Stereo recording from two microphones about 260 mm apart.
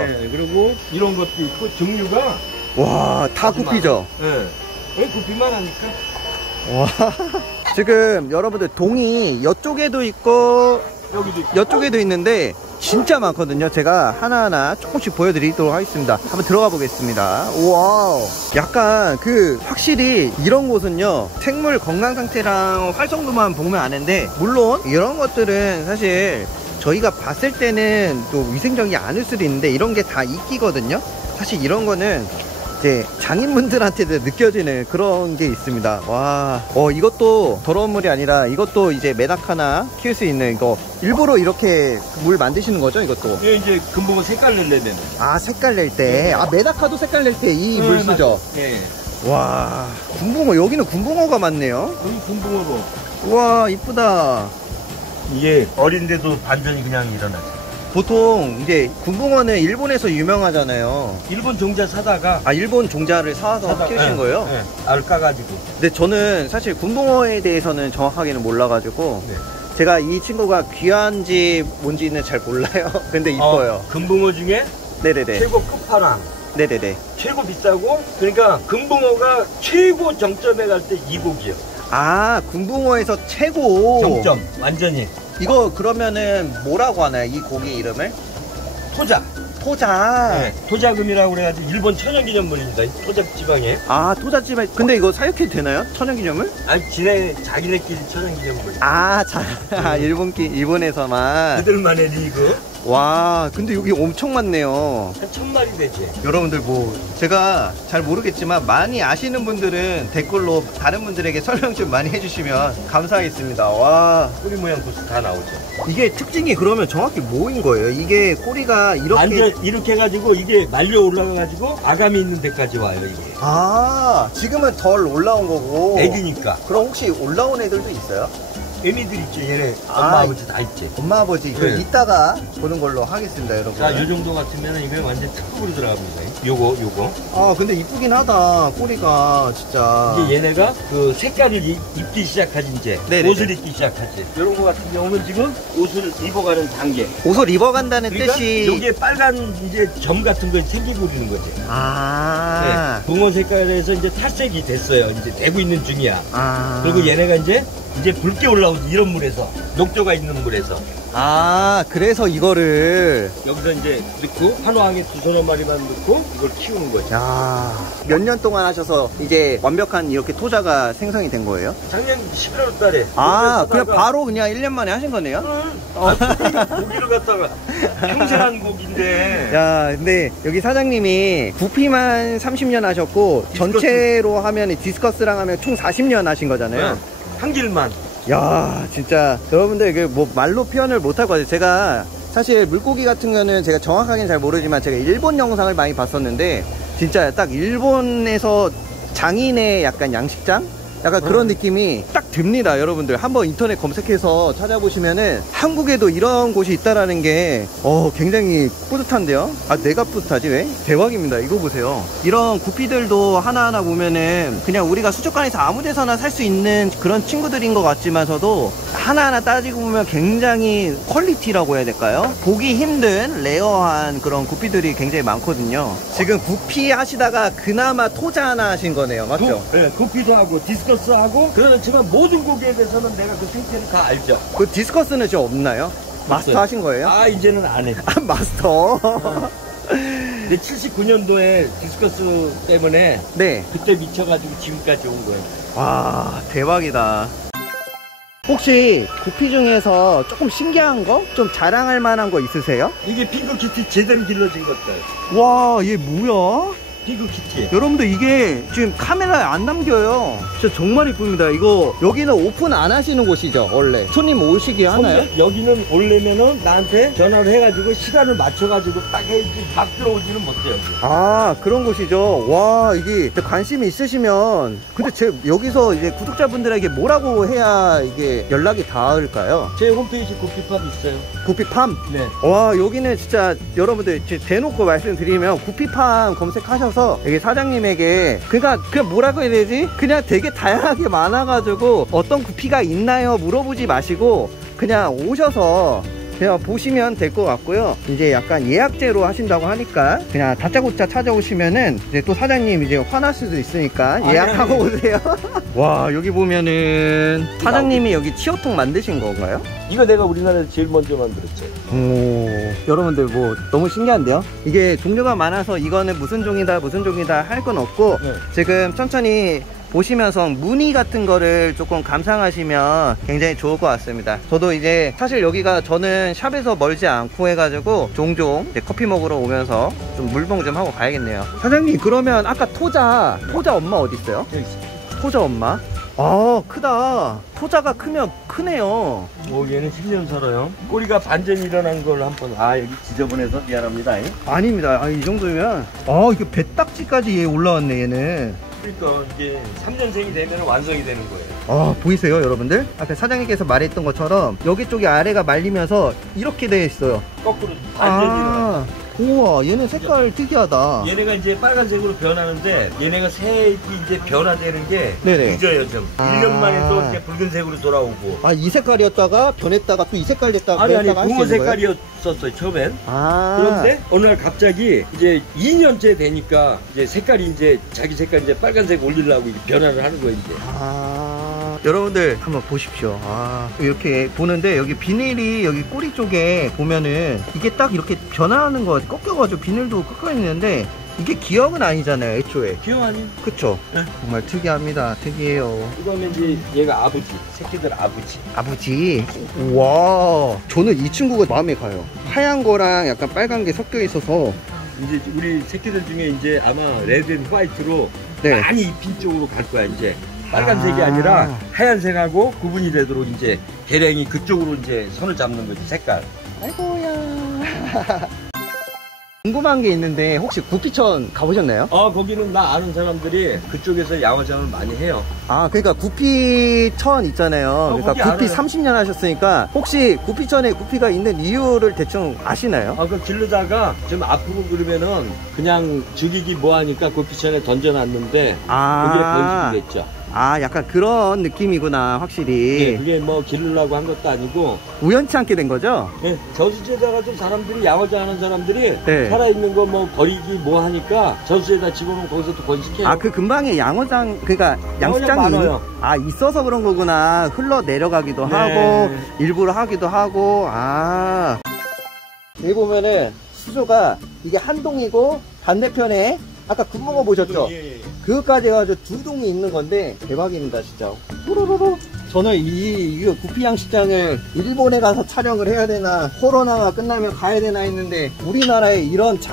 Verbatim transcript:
네, 그리고 이런 것도 있고 종류가 와, 다 굽히죠? 네. 왜 굽히만 하니까? 와. 지금 여러분들 동이 이쪽에도 있고 여기도 있고 이쪽에도 있는데 진짜 많거든요. 제가 하나하나 조금씩 보여드리도록 하겠습니다. 한번 들어가 보겠습니다. 와우. 약간 그 확실히 이런 곳은요 생물 건강 상태랑 활성도만 보면 아는데, 물론 이런 것들은 사실 저희가 봤을 때는 또 위생적이 않을 수도 있는데 이런 게 다 이끼거든요. 사실 이런 거는 이제 장인분들한테도 느껴지는 그런 게 있습니다. 와, 어, 이것도 더러운 물이 아니라 이것도 이제 메닭 하나 키울 수 있는 이거 일부러 이렇게 물 만드시는 거죠, 이것도? 예, 이제 금붕어 색깔 낼 때는. 아, 색깔 낼 때. 아, 메닭카도 색깔 낼 때 이 물 쓰죠? 예. 와, 군붕어, 여기는 군붕어가 많네요. 여기 군붕어로. 우와, 이쁘다. 이게 어린데도 반전이 그냥 일어나죠. 보통 이제 군붕어는 일본에서 유명하잖아요. 일본 종자 사다가 아 일본 종자를 사와서 사다, 키우신 네, 거예요? 네, 알 까가지고. 근데 저는 사실 군붕어에 대해서는 정확하게는 몰라가지고 네. 제가 이 친구가 귀한지 뭔지는 잘 몰라요. 근데 이뻐요. 어, 금붕어 중에 네네네. 최고 끝판왕. 네네네. 최고 비싸고, 그러니까 금붕어가 최고 정점에 갈 때 이 곡이요. 아, 군붕어에서 최고 정점 완전히. 이거 그러면은 뭐라고 하나요? 이 고기 이름을? 토자. 토자. 네, 토자금이라고 그래가지고 일본 천연기념물입니다. 토자지방에. 아, 토자지방. 근데 이거 사육해도 되나요? 천연기념물? 아니, 지네 자기네끼리 천연기념물. 아, 자, 아, 일본끼 일본에서만. 그들만의 리그. 와, 근데 여기 엄청 많네요. 한 천 마리 되지. 여러분들 뭐 제가 잘 모르겠지만 많이 아시는 분들은 댓글로 다른 분들에게 설명 좀 많이 해주시면 감사하겠습니다. 와, 꼬리 모양 도수 다 나오죠. 이게 특징이 그러면 정확히 뭐인 거예요? 이게 꼬리가 이렇게 완전 이렇게 해가지고 이게 말려 올라가가지고 아감이 있는 데까지 와요, 이게. 아, 지금은 덜 올라온 거고 애기니까. 그럼 혹시 올라온 애들도 있어요? 애미들 있죠. 얘네 엄마 아, 아버지 다 있지. 엄마 아버지. 네. 이따가 보는 걸로 하겠습니다, 여러분. 자, 요 정도 같으면 이거 완전 특급으로 들어갑니다. 요거 요거. 아, 근데 이쁘긴 하다. 꼬리가 진짜. 이제 얘네가 그 색깔을 입기 시작하지 이제. 네네네. 옷을 입기 시작하지. 이런 거 같은 경우는 지금 옷을 입어가는 단계. 옷을 입어간다는 그러니까 뜻이. 여기에 빨간 이제 점 같은 거 생기고 있는 거지. 아. 네. 붕어 색깔에서 이제 탈색이 됐어요. 이제 되고 있는 중이야. 아. 그리고 얘네가 이제 이제 붉게 올라오지, 이런 물에서. 녹조가 있는 물에서. 아, 그래서 이거를 여기서 이제 넣고 한호항에 두서너 마리만 넣고 이걸 키우는 거죠. 야, 몇 년 동안 하셔서 이제 완벽한 이렇게 토자가 생성이 된 거예요? 작년 십일월 달에. 아, 그냥 바로 그냥 일 년 만에 하신 거네요? 응. 어. 아, 고기를 갖다가 평생 한 고기인데. 야, 근데 여기 사장님이 구피만 삼십 년 하셨고 디스커스. 전체로 하면 디스커스랑 하면 총 사십 년 하신 거잖아요. 네. 한 길만. 야, 진짜 여러분들 그 뭐 말로 표현을 못할 것 같아요. 제가 사실 물고기 같은 거는 제가 정확하게는 잘 모르지만 제가 일본 영상을 많이 봤었는데 진짜 딱 일본에서 장인의 약간 양식장? 약간 그런 음. 느낌이 딱 듭니다. 여러분들 한번 인터넷 검색해서 찾아보시면은 한국에도 이런 곳이 있다라는 게 어, 굉장히 뿌듯한데요. 아, 내가 뿌듯하지 왜? 대박입니다. 이거 보세요. 이런 구피들도 하나하나 보면은 그냥 우리가 수족관에서 아무 데서나 살 수 있는 그런 친구들인 것 같지만서도 하나하나 따지고 보면 굉장히 퀄리티라고 해야 될까요? 보기 힘든 레어한 그런 구피들이 굉장히 많거든요. 지금 구피 하시다가 그나마 토자 하나 하신 거네요. 맞죠? 구, 네, 구피도 하고 디스커 하고 그렇지만 모든 고기에 대해서는 내가 그 생태를 다 알죠. 그 디스커스는 저 없나요? 마스터 없어요. 하신 거예요? 아, 이제는 안 해. 아, 마스터. 어. 근데 칠십구 년도에 디스커스 때문에 네. 그때 미쳐가지고 지금까지 온 거예요. 와, 대박이다. 혹시 구피 중에서 조금 신기한 거? 좀 자랑할 만한 거 있으세요? 이게 핑크키티 제대로 길러진 것들. 와, 얘 뭐야? 핑크키티. 여러분들 이게 지금 카메라에 안 담겨요. 진짜 정말 이쁩니다. 이거 여기는 오픈 안 하시는 곳이죠 원래? 손님 오시게 하나요? 여기는 오려면은 나한테 전화를 해가지고 시간을 맞춰가지고 딱 해야지 막 들어오지는 못해요. 아, 그런 곳이죠. 와, 이게 관심이 있으시면. 근데 제 여기서 이제 구독자분들에게 뭐라고 해야 이게 연락이 닿을까요? 제 홈페이지 구피팜 있어요. 구피팜? 네. 와, 여기는 진짜 여러분들 대놓고 말씀드리면 구피팜 검색하셔서 여기 사장님에게 그니까 그냥 뭐라고 해야 되지? 그냥 되게 다양하게 많아가지고 어떤 구피가 있나요? 물어보지 마시고 그냥 오셔서 그냥 보시면 될 것 같고요. 이제 약간 예약제로 하신다고 하니까 그냥 다짜고짜 찾아오시면은 이제 또 사장님 이제 화날 수도 있으니까 예약하고 오세요. 와, 여기 보면은 사장님이 여기 치어통 만드신 건가요? 이거 내가 우리나라에서 제일 먼저 만들었죠. 오, 여러분들 뭐 너무 신기한데요? 이게 종류가 많아서 이거는 무슨 종이다 무슨 종이다 할 건 없고 네. 지금 천천히 보시면서 무늬 같은 거를 조금 감상하시면 굉장히 좋을 것 같습니다. 저도 이제 사실 여기가 저는 샵에서 멀지 않고 해가지고 종종 이제 커피 먹으러 오면서 좀 물봉 좀 하고 가야겠네요. 사장님, 그러면 아까 토자 토자 엄마 어디 있어요? 여기 있어요. 토자 엄마? 아, 크다. 토자가 크면 크네요. 오, 얘는 십 년 살아요. 꼬리가 반전이 일어난 걸 한번. 아, 여기 지저분해서 미안합니다. 아닙니다. 아, 이 정도면. 아, 이게 배딱지까지 얘 올라왔네 얘는. 그러니까 이게 삼 년생이 되면 완성이 되는 거예요. 아, 보이세요 여러분들? 아까 사장님께서 말했던 것처럼 여기 쪽이 아래가 말리면서 이렇게 되어 있어요. 거꾸로 반전이 일어나. 우와, 얘는 색깔 특이하다. 얘네가 이제 빨간색으로 변하는데 얘네가 색이 이제 변화되는 게 네네. 늦어요 좀. 아 일 년 만에 또 이렇게 붉은색으로 돌아오고. 아, 이 색깔이었다가 변했다가 또 이 색깔 됐다가 아니 아니 붕어 색깔이었었어요 처음엔. 아 그런데 어느 날 갑자기 이제 이 년째 되니까 이제 색깔이 이제 자기 색깔 이제 빨간색 올리려고 변화를 하는 거예요 이제. 아, 여러분들 한번 보십시오. 아, 이렇게 보는데 여기 비닐이 여기 꼬리 쪽에 보면은 이게 딱 이렇게 변화하는 거 꺾여가지고 비닐도 꺾여 있는데 이게 기억은 아니잖아요 애초에. 기억 아닌? 그쵸? 네. 정말 특이합니다. 특이해요. 그다음에 이제 얘가 아버지, 새끼들 아버지. 아버지? 와, 저는 이 친구가 마음에 가요. 하얀 거랑 약간 빨간 게 섞여 있어서. 이제 우리 새끼들 중에 이제 아마 레드 앤 화이트로 네. 많이 입힌 쪽으로 갈 거야 이제. 빨간색이 아 아니라 하얀색하고 구분이 되도록 이제 개량이 그쪽으로 이제 손을 잡는 거지 색깔. 아이고야. 궁금한 게 있는데 혹시 구피천 가보셨나요? 아, 거기는 나 아는 사람들이 그쪽에서 양어장을 많이 해요. 아, 그러니까 구피천 있잖아요. 어, 그러니까 구피 알아요. 삼십 년 하셨으니까 혹시 구피천에 구피가 있는 이유를 대충 아시나요? 아, 그 기르다가 좀 아프고 그러면은 그냥 죽이기 뭐하니까 구피천에 던져놨는데 아 거기에 번식이 됐죠. 아, 약간 그런 느낌이구나 확실히. 네, 그게 뭐 기르려고 한 것도 아니고 우연치 않게 된 거죠? 네, 저수지에다가 좀 사람들이 양어장 하는 사람들이 네. 살아있는 거 뭐 버리기 뭐 하니까 저수지에다 집어넣으면 거기서 또 번식해요. 아, 그 근방에 양어장, 그러니까 양식장이 많아요. 아, 있어서 그런 거구나. 흘러 내려가기도 네. 하고 일부러 하기도 하고. 아, 여기 보면은 수조가 이게 한 동이고 반대편에 아까 금붕어 보셨죠? 예, 예. 그것까지 해가지고 두 동이 있는 건데 대박입니다 진짜. 호로로로. 저는 이, 이 구피 양식장을 일본에 가서 촬영을 해야 되나 코로나가 끝나면 가야 되나 했는데 우리나라에 이런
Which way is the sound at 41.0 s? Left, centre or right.
Centre.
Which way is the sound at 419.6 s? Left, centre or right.
Centre.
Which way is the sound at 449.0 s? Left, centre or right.
Centre.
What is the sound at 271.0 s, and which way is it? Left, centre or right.
Speech, centre.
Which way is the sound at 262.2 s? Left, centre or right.
Centre.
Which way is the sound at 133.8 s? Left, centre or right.
Centre.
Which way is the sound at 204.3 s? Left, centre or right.
Right.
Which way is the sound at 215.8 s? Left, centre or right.
Centre.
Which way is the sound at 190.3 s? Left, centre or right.
Centre.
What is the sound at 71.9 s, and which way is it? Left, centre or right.
Speech, centre.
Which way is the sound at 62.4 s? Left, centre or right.
Centre.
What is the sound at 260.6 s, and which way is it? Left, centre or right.
Speech, centre.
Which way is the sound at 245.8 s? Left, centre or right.
Centre.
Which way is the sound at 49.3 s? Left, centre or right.
Centre.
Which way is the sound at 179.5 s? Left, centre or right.
Centre.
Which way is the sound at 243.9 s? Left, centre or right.
Right.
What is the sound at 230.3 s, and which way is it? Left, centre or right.
Speech, right.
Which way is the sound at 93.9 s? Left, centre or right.
Centre.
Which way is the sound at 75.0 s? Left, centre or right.
Centre.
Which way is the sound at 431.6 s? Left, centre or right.
Centre.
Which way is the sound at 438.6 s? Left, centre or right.
Centre.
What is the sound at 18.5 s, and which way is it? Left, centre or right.
Speech, centre.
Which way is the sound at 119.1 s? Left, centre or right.
Centre.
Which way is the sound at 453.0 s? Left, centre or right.
Centre.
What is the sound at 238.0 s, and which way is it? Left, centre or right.
Speech, centre.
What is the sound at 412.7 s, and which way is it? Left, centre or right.
Speech, centre.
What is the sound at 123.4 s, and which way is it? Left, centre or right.
Speech, centre.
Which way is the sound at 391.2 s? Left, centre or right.
Centre.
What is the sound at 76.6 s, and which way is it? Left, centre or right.
Speech, centre.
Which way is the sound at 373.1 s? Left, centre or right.
Centre.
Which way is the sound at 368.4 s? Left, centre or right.
Right.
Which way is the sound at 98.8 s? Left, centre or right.
Centre.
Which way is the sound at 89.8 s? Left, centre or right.
Centre.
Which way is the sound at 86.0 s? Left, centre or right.
Centre.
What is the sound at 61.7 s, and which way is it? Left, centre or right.
A man's voice, centre.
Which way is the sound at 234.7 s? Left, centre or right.
Centre.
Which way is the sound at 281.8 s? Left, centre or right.
Centre.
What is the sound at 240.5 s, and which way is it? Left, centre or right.
Speech, right.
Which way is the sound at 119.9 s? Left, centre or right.
Centre.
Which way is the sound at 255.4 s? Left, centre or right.
Centre.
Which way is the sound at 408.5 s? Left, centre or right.
Right.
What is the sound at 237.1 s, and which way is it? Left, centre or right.
Speech, right.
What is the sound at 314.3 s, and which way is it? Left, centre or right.
Speech, centre.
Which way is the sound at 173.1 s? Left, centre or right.
Centre.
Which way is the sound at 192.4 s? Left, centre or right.
Centre.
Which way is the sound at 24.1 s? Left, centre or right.
Centre.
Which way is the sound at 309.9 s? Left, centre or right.
Centre.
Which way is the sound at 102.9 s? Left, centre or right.
Centre.